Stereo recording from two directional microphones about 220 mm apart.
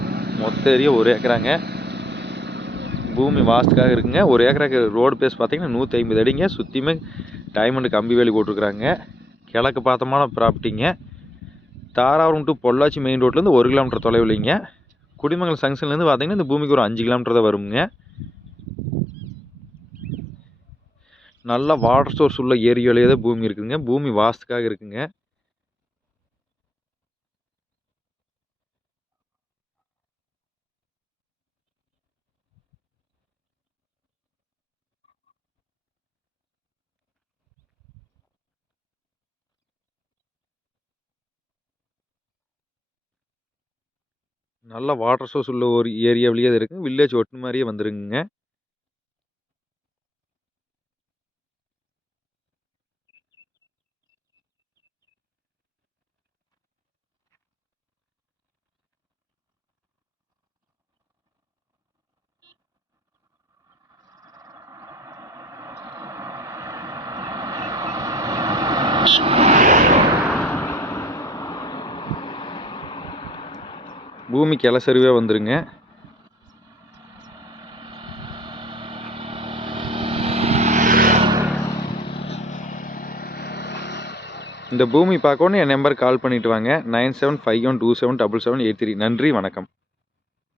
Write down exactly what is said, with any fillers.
மொத்த ஏரியா ஒரு ஏக்கராங்க. பூமி வாஸ்துக்காக இருக்குங்க. ஒரு ஏக்கராக்கு ரோடு பேஸ் பார்த்திங்கன்னா நூற்றி ஐம்பது அடிங்க. சுற்றியுமே டைமண்டு கம்பி வேலி போட்டிருக்குறாங்க. கிழக்கு பார்த்தமான ப்ராப்பர்ட்டிங்க. தாராபுரம் டு பொள்ளாச்சி மெயின் ரோட்லேருந்து ஒரு கிலோமீட்டர் தொலைவில்லைங்க. குடிமங்கலம் ஜங்ஷன்லேருந்து பார்த்திங்கன்னா இந்த பூமிக்கு ஒரு அஞ்சு கிலோமீட்டர் தான் வருங்க. நல்லா வாட்டர் சோர்ஸ் உள்ள ஏரியாவிலே தான் பூமி இருக்குதுங்க. பூமி வாஸ்துக்காக இருக்குங்க. நல்ல வாட்டர் சோர்ஸ் உள்ள ஒரு ஏரியாவிலேயே அது இருக்குங்க. வில்லேஜ் ஒட்டு மாதிரியே வந்துருங்க. பூமி கிளசருவே வந்துருங்க. இந்த பூமி பார்க்கணும் என் நம்பர் கால் பண்ணிட்டு வாங்க. Nine seven five one two seven double seven eight three. நன்றி, வணக்கம்.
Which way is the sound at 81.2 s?
15° right (ahead or behind).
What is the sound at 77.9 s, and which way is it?
Vehicle, 20° right (ahead or behind).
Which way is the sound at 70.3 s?
10° left (ahead or behind).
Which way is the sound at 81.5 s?
15° left (ahead or behind).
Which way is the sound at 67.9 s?
15° right (ahead or behind).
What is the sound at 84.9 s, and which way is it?
Speech, centre (ahead or behind).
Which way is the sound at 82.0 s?
25° left (ahead or behind).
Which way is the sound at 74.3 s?
5° left (ahead or behind).